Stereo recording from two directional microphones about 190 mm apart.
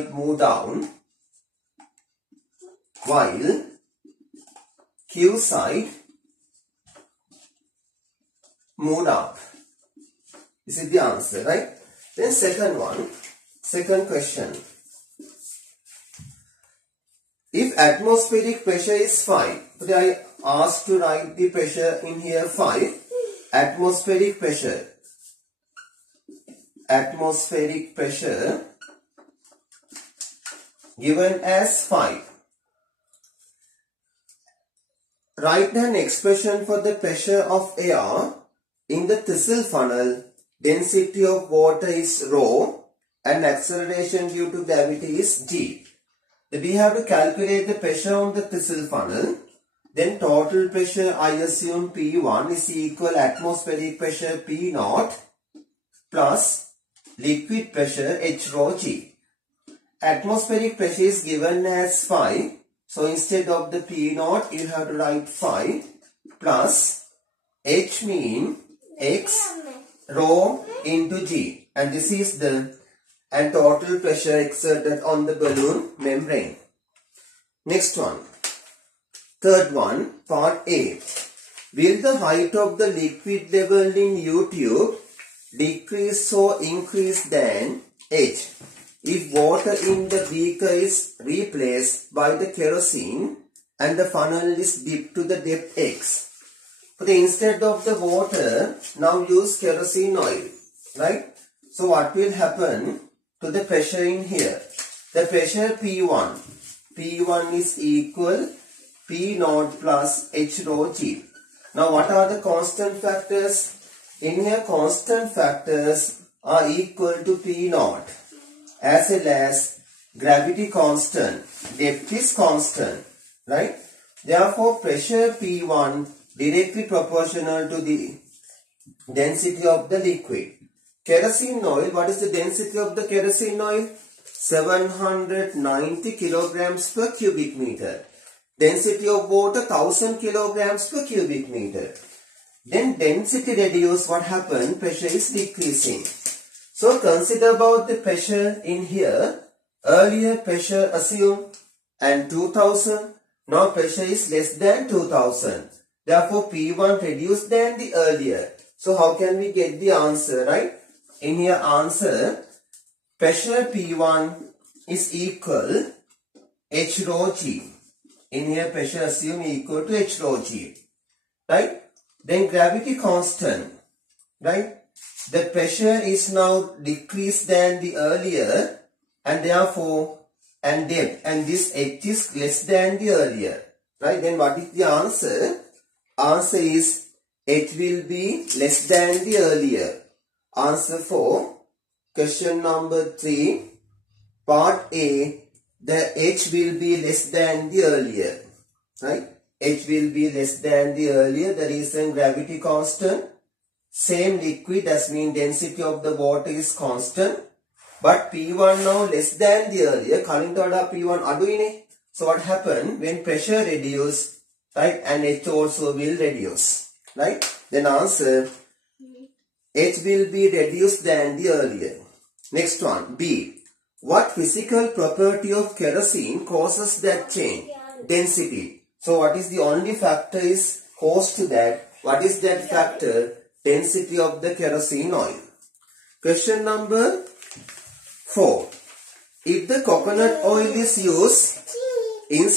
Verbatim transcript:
move down, while Q side moved up. This is the answer, right? Then second one, second question. If atmospheric pressure is five, but I asked to write the pressure in here five, atmospheric pressure, atmospheric pressure given as five. Write an expression for the pressure of air in the Thissell funnel. Density of water is rho and acceleration due to gravity is g. Then we have to calculate the pressure on the Thissell funnel. Then total pressure, I assume P one is equal atmospheric pressure P naught plus liquid pressure H rho g. Atmospheric pressure is given as five. So instead of the P naught, you have to write five plus H mean X rho into G. And this is the and total pressure exerted on the balloon membrane. Next one. Third one, part A. Will the height of the liquid level in U-tube decrease or increase than H if water in the beaker is replaced by the kerosene and the funnel is dipped to the depth X? But instead of the water, now use kerosene oil, right? So what will happen to the pressure in here? The pressure P one. P one is equal P naught plus H rho G. Now what are the constant factors? In here constant factors are equal to P naught as well as gravity constant, depth is constant, right? Therefore pressure P one directly proportional to the density of the liquid. Kerosene oil, what is the density of the kerosene oil? seven hundred ninety kilograms per cubic meter. Density of water one thousand kilograms per cubic meter. Then density reduce, what happened? Pressure is decreasing. So consider about the pressure in here. Earlier pressure assume and two thousand. Now pressure is less than two thousand. Therefore P one reduced than the earlier. So how can we get the answer, right? In here answer, pressure P one is equal H rho G. In here pressure assume equal to H rho G, right? Then gravity constant, right? The pressure is now decreased than the earlier and therefore and depth, and this H is less than the earlier, right? Then what is the answer? Answer is H will be less than the earlier. Answer for question number three, part A, the H will be less than the earlier, right? H will be less than the earlier. The reason gravity constant, same liquid, as mean density of the water is constant, but P one now less than the earlier. Current order P one aduine. So what happened when pressure reduce, right? And H also will reduce, right? Then answer, H will be reduced than the earlier. Next one, B. What physical property of kerosene causes that change? Density. So what is the only factor is caused to that? What is that factor? Density of the kerosene oil. Question number four. If the coconut oil is used in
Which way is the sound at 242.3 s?
10° right (ahead or behind).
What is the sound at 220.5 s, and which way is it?
Speech, 15° right (ahead or behind).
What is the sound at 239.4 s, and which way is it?
Speech, 10° right (ahead or behind).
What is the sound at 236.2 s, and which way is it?
Speech, 10° right (ahead or behind).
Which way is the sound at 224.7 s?
15° right (ahead or behind).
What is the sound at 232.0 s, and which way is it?
Speech, 20° right (ahead or behind).